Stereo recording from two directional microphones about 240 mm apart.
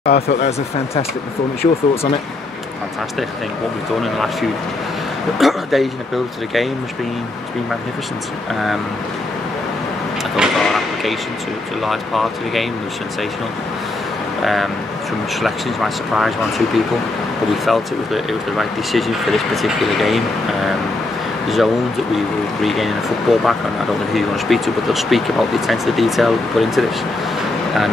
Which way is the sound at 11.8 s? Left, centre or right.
Centre.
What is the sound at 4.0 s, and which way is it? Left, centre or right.
Speech, centre.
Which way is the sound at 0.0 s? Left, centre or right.
Left.